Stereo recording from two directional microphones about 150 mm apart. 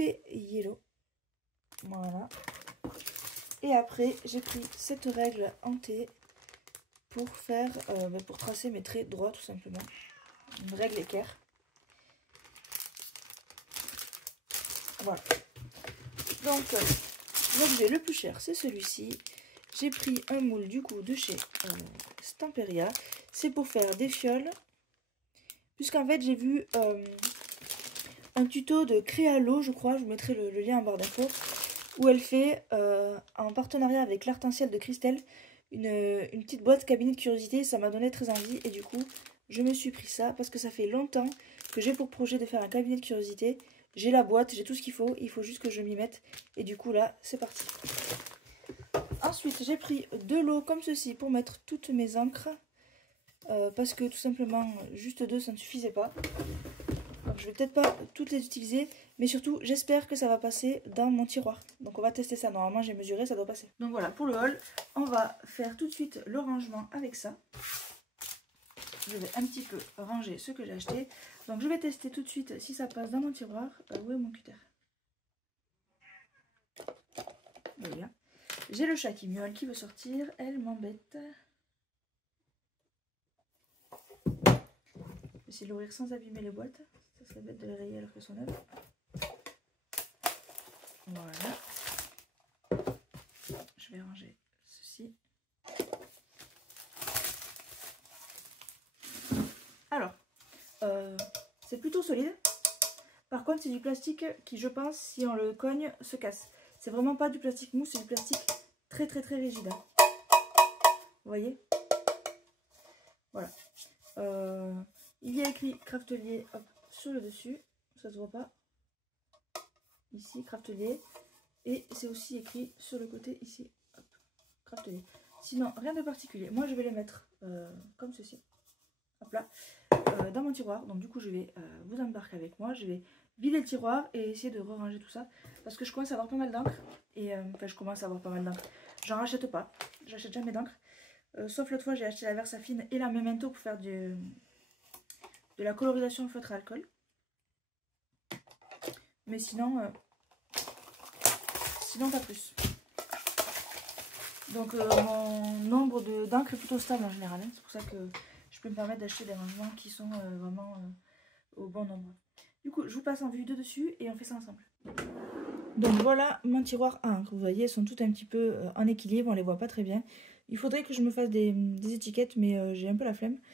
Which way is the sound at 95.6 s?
35° right (ahead or behind).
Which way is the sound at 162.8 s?
10° right (ahead or behind).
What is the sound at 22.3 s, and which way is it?
Speech, 65° right (ahead or behind).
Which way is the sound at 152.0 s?
5° right (ahead or behind).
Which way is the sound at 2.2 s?
5° right (ahead or behind).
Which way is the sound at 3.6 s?
50° right (ahead or behind).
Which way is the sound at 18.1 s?
60° right (ahead or behind).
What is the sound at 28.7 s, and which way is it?
Speech, 50° right (ahead or behind).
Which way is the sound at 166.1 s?
45° right (ahead or behind).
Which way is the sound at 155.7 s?
20° right (ahead or behind).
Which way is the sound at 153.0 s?
Centre (ahead or behind).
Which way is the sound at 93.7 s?
5° right (ahead or behind).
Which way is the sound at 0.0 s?
60° right (ahead or behind).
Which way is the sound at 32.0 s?
60° right (ahead or behind).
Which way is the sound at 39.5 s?
60° right (ahead or behind).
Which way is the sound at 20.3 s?
65° right (ahead or behind).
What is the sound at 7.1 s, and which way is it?
Speech, 60° right (ahead or behind).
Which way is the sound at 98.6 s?
45° right (ahead or behind).